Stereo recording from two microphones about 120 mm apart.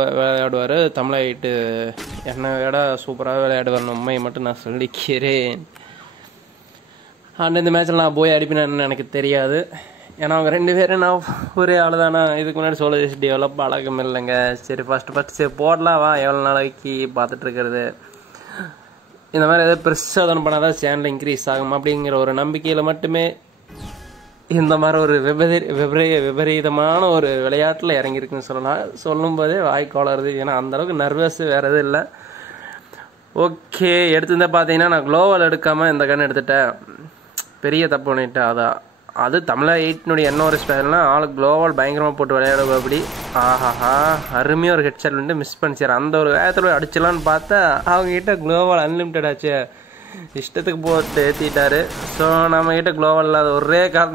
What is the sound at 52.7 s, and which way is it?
Speech, 15° right (ahead or behind).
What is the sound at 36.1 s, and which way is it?
Speech, 15° right (ahead or behind).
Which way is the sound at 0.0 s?
40° right (ahead or behind).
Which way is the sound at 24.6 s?
30° right (ahead or behind).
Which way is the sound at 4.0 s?
80° right.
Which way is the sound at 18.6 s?
30° right (ahead or behind).